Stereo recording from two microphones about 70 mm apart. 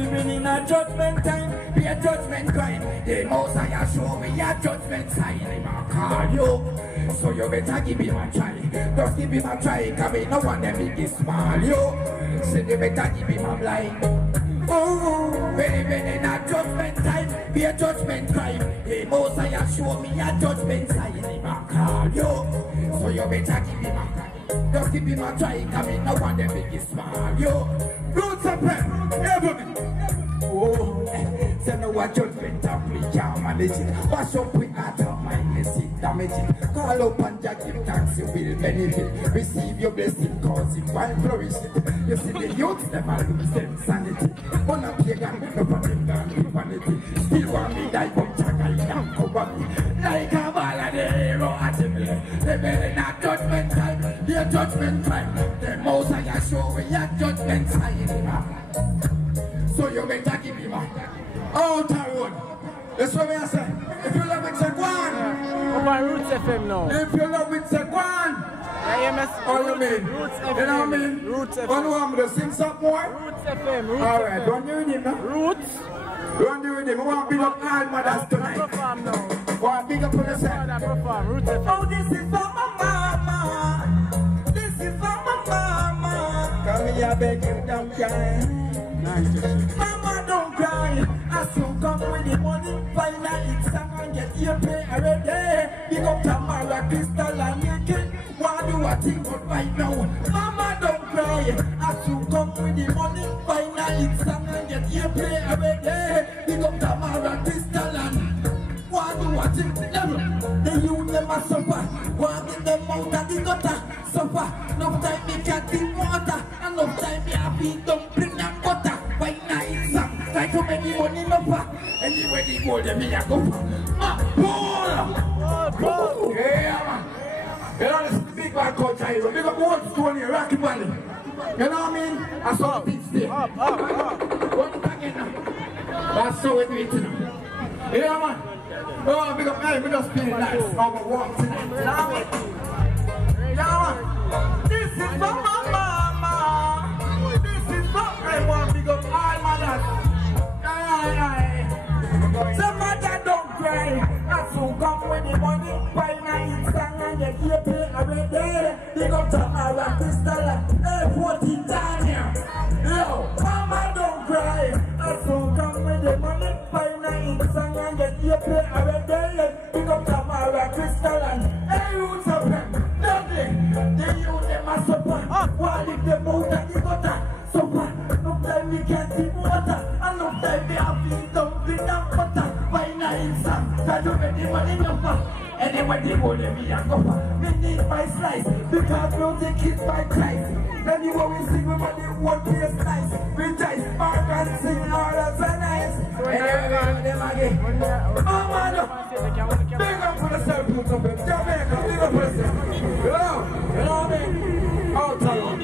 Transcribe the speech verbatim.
Even in a judgment time, be a judgment crime. The most I show me a judgment sign. I'ma call you, so you better give him a try. Just give him a try, cause me no want them big small you. So you better give him a blind. Oh, even in a judgment time, be a judgment crime. The most I show me a judgment sign. I'ma call you, so you better give him a try. Just give him a try, cause me no want them big small you. Roots of pen, ever me. Oh, say no what judgment of me can't manage it. Wash up with heart of mindless it, damage it. Call up and Jack give thanks, you will benefit. Receive your blessing, cause it while flourish it. You see the youths never lose them sanity. On a pagan, no problem down with vanity. Still want me die, but Jack I am cover me. Like a ball of the hero at me. They better not judgment time, their judgment time. The most I show me your judgment time. So you better give him a out the road. That's what I say. If you love it, say go on. On my Roots F M now. If you love it, say go on. What you mean? Roots F M. You know what I mean? Roots F M. One want me to sing something more? Roots F M. Roots Alright, don't do with him now. Roots. Don't do with him. We want to big up all mothers tonight. Perform now. Want to big up on yourself. Perform. Roots F M. Oh, this is for my mama. This is for my mama. Come here, beg you, don't cry. Mama don't cry, I still come with the money. Finally it's time and get your pay already. Big up Tamara, Crystal and Nikki. Why do I think but right now? Mama don't cry, I still come with the money. Finally it's time and get your pay already. Big up Tamara, Crystal and why do I think never? The youth never suffer. Why get them out of the gutter? Suffer, no time me can't drink water. And no time me happy don't bring them butter. Why nice, try to make the money no for. Anyway, the gold me a go for. Ah, pull! Yeah, man. You know this big bad culture here. Big up old school here, Rocky Valley. You know what I mean? I saw the things there. Up, up, up. One again now. That's so it me tonight. Yeah, man. Oh, big up, hey, we just feeling nice. I'm gonna walk tonight. You know what I mean? Yeah, man. This is for my mama. This is for everyone. Big up all mothers. Aye, aye. Some mother don't cry. I soon come with the money. Buy my instant and get your pay every day. Big up to our Crystal and fourteen times here. Yo, mama don't cry. I soon come with the money. Buy my instant and get your pay every day. Big up to our Crystal and Roots F M. Nothing. They use them as support. While if they move that you got that. So far, no time we can't see water. And no time we have to don't bring them butter. Why not in some? Try to make the money number. Anyway, they go there, me and go for. Me need my slice. Because music is my Christ. Anyway, we sing with money, one place nice. We dice, mark and sing, all that's so nice. Anyway, we have them again. Oh, man, big up for the self, Jamaica, big up for the self. You know, you know what I mean? Out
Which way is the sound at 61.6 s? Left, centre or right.
Right.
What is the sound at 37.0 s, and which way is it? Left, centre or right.
Music, right.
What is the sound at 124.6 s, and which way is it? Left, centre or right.
Music, right.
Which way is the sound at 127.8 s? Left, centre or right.
Right.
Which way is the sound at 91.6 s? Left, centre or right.
Centre.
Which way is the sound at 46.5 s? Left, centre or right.
Centre.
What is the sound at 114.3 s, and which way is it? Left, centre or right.
Music, centre.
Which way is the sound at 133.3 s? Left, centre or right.
Centre.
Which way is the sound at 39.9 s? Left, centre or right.
Right.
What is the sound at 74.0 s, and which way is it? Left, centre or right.
A man's voice, centre.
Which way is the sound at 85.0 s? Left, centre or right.
Centre.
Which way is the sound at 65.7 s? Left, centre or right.
Right.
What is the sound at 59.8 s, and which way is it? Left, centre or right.
Music, centre.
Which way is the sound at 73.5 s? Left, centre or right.
Right.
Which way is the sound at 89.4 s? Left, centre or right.
Right.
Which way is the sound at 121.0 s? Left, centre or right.
Centre.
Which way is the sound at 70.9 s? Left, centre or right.
Centre.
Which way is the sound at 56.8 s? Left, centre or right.
Centre.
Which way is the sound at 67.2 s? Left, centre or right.
Centre.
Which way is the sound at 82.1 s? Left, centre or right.
Centre.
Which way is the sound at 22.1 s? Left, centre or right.
Centre.